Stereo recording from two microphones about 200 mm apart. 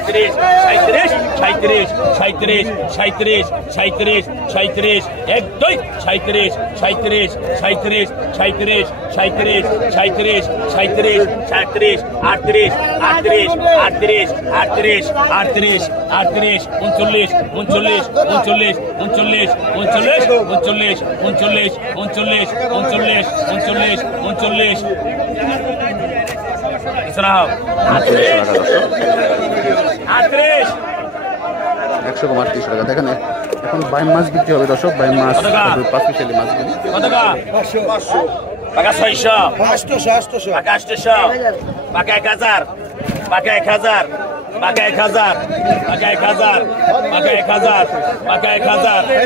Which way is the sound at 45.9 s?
30° left (ahead or behind).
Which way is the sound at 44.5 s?
15° left (ahead or behind).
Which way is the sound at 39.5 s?
45° right (ahead or behind).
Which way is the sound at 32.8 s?
20° left (ahead or behind).